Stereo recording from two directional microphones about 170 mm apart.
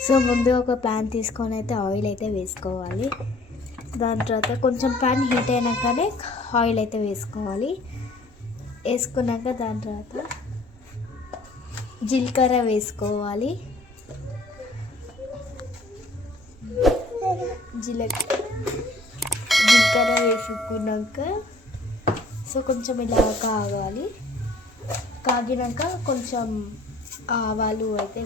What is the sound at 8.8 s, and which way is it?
A child's voice, 35° left (ahead or behind).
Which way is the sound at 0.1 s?
30° left (ahead or behind).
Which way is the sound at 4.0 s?
35° left (ahead or behind).